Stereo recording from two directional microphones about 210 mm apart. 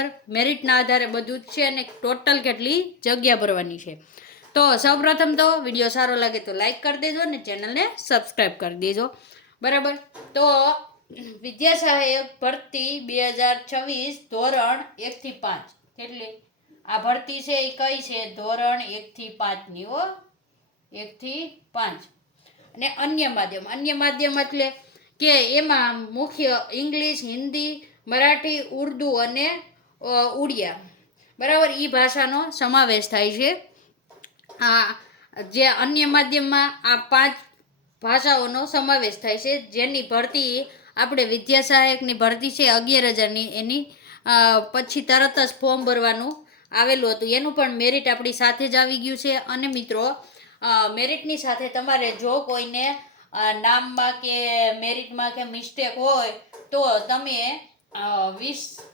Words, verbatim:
મેરિટના આધારે બધું જ છે અને ટોટલ કેટલી જગ્યા ભરવાની છે. તો સૌપ્રથમ તો વિડીયો સારો લાગે તો લાઈક કરી દેજો અને ચેનલને સબસ્ક્રાઈબ કરી દેજો. બરાબર. તો વિદ્યા સહાયક ભરતી બે હજાર છવ્વીસ ધોરણ એકથી પાંચ કેટલી આ ભરતી છે એ કઈ છે? ધોરણ એકથી પાંચની હો, એકથી પાંચ. અને અન્ય માધ્યમ, અન્ય માધ્યમ એટલે કે એમાં મુખ્ય ઇંગ્લિશ, હિન્દી, મરાઠી, ઉર્દુ અને ઉડિયા બરાબર એ ભાષાનો સમાવેશ થાય છે. આ જે અન્ય માધ્યમમાં આ પાંચ ભાષાઓનો સમાવેશ થાય છે, જેની ભરતી આપણે વિદ્યા સહાયકની ભરતી છે અગિયાર હજારની એની પછી તરત જ ફોર્મ ભરવાનું આવેલું હતું. એનું પણ મેરિટ આપણી સાથે જ આવી ગયું છે. અને મિત્રો મેરિટની સાથે તમારે જો કોઈને નામમાં કે મેરિટમાં કે મિસ્ટેક હોય તો તમે વીસ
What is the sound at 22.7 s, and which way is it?
A woman's voice, 35° left (ahead or behind).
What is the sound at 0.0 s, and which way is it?
Speech, 50° left (ahead or behind).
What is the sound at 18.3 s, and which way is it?
A woman's voice, 30° left (ahead or behind).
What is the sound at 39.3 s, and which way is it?
A woman's voice, 45° left (ahead or behind).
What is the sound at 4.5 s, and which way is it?
Speech, 50° left (ahead or behind).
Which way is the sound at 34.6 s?
50° left (ahead or behind).